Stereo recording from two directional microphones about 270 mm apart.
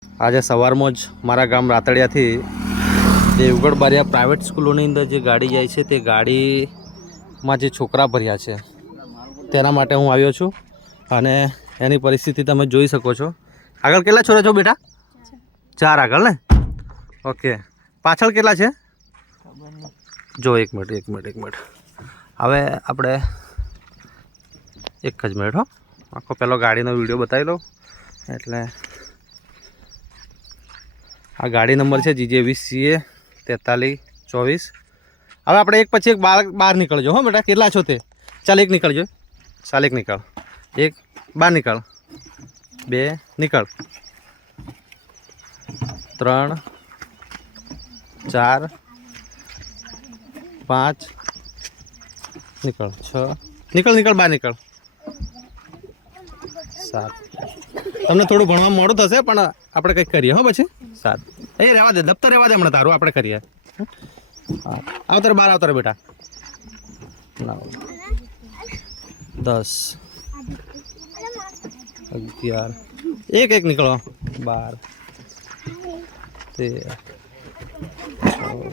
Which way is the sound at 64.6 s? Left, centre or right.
Left.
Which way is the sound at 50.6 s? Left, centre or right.
Centre.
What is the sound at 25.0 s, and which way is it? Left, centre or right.
Speech, centre.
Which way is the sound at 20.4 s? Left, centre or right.
Centre.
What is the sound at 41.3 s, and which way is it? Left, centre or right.
Speech, centre.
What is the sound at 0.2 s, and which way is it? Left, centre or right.
Speech, centre.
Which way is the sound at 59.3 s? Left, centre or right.
Left.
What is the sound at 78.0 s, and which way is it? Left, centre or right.
Speech, centre.